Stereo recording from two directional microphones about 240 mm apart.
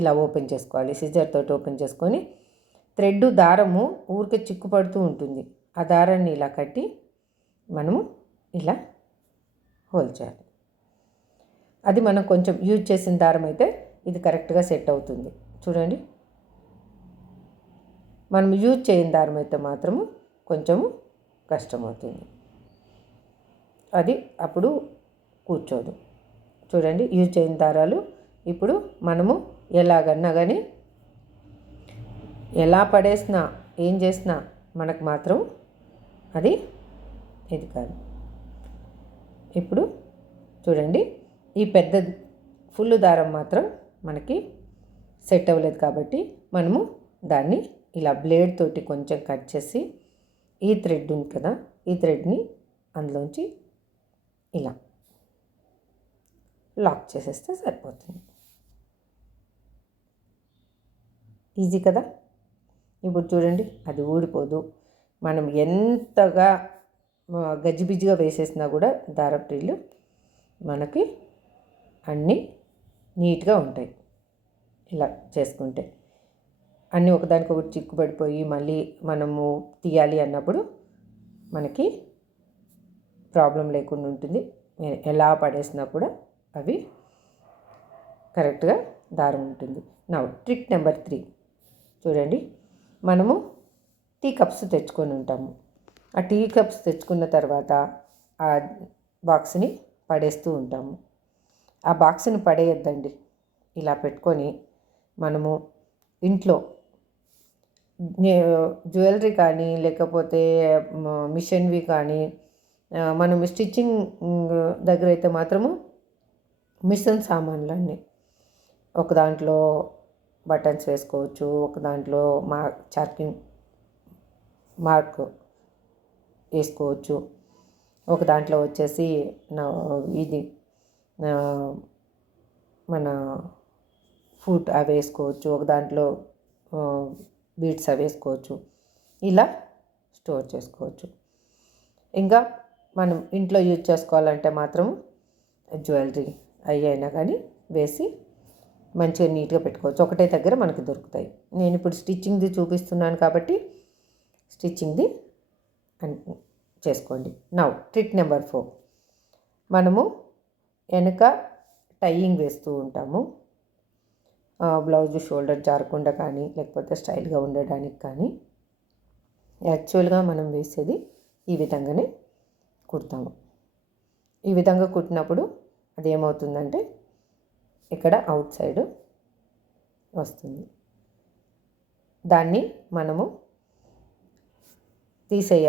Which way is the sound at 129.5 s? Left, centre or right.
Right.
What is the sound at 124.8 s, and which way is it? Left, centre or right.
Speech, right.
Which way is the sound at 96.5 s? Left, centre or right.
Centre.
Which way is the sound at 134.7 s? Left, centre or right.
Right.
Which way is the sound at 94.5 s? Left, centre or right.
Centre.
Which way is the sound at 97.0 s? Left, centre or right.
Right.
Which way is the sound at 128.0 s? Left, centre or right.
Right.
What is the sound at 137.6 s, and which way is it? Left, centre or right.
Speech, right.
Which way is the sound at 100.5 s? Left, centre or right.
Right.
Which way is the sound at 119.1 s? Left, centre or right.
Right.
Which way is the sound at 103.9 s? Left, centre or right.
Right.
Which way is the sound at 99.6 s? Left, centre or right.
Right.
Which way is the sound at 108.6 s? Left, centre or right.
Right.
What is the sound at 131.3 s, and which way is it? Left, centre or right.
Speech, right.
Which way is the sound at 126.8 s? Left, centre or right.
Right.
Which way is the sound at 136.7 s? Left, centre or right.
Right.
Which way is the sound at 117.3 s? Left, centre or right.
Right.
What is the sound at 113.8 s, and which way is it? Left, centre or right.
Speech, right.